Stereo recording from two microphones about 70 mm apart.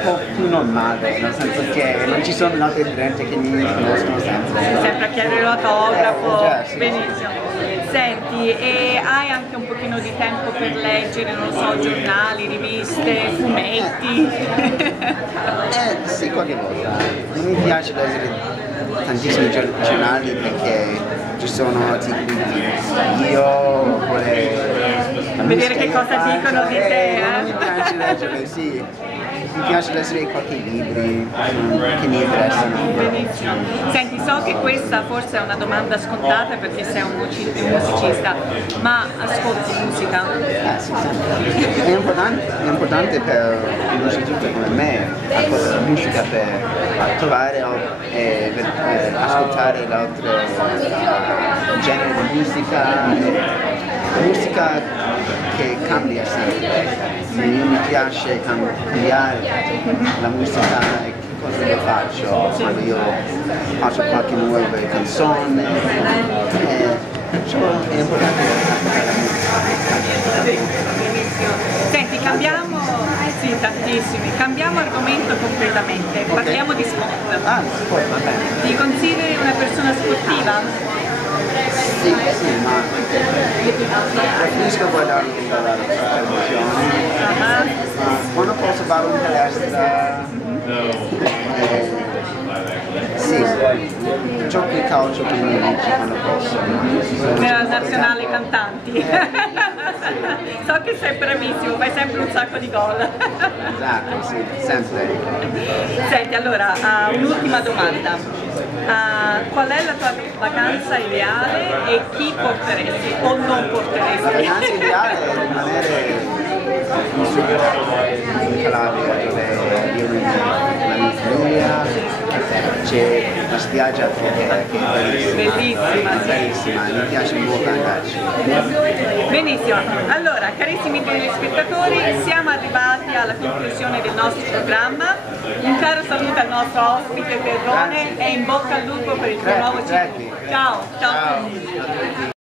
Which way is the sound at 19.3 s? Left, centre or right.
Centre.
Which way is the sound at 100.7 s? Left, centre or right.
Centre.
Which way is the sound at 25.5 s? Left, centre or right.
Centre.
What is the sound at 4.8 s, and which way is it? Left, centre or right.
Speech, centre.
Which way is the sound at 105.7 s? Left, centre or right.
Centre.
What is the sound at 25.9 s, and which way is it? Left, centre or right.
A woman's voice, centre.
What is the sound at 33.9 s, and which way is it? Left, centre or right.
A woman's voice, centre.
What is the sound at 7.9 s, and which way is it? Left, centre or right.
Speech, centre.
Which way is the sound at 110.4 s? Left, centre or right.
Centre.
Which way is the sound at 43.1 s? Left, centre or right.
Centre.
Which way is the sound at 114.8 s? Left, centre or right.
Centre.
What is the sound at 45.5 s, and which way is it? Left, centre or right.
Speech, centre.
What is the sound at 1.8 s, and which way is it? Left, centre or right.
Speech, centre.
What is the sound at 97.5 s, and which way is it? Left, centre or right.
Speech, centre.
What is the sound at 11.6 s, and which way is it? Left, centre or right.
Speech, centre.